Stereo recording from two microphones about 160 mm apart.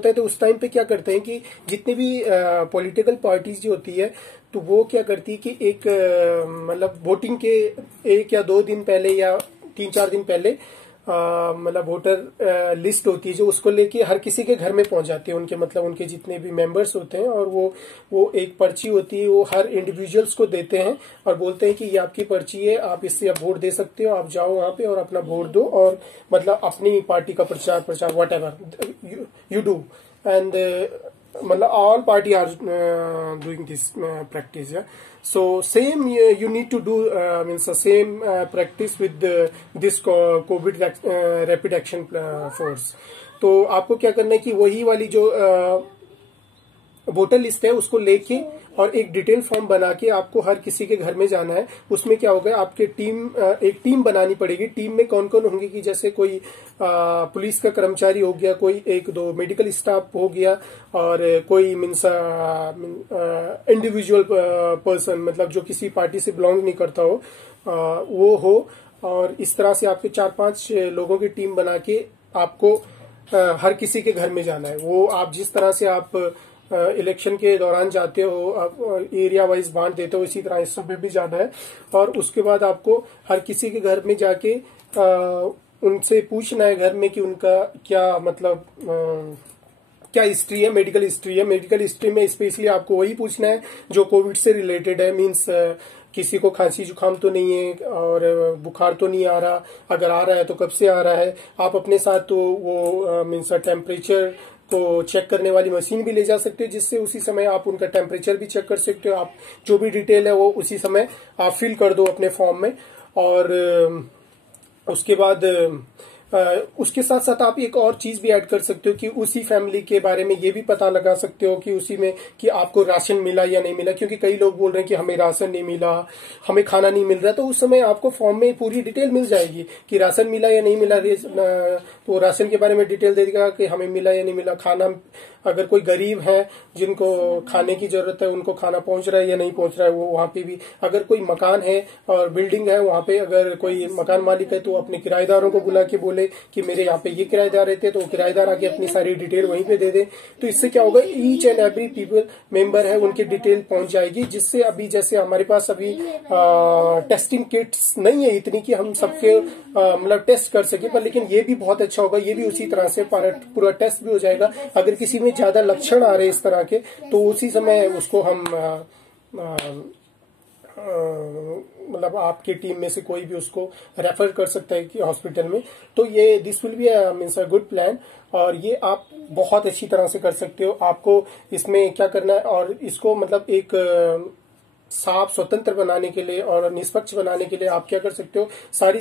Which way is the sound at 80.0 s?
20° right (ahead or behind).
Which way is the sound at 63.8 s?
20° right (ahead or behind).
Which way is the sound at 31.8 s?
20° right (ahead or behind).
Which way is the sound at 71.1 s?
20° right (ahead or behind).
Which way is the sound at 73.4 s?
10° right (ahead or behind).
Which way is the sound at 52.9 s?
15° right (ahead or behind).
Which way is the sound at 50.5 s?
15° right (ahead or behind).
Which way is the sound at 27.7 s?
10° right (ahead or behind).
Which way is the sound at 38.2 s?
25° right (ahead or behind).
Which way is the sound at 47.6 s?
20° right (ahead or behind).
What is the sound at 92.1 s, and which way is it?
Speech, 20° right (ahead or behind).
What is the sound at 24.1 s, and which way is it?
Speech, 30° right (ahead or behind).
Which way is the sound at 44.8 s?
15° right (ahead or behind).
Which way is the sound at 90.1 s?
20° right (ahead or behind).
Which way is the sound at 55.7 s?
20° right (ahead or behind).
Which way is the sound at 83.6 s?
20° right (ahead or behind).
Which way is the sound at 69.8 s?
25° right (ahead or behind).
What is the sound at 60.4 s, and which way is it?
Speech, 20° right (ahead or behind).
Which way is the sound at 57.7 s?
20° right (ahead or behind).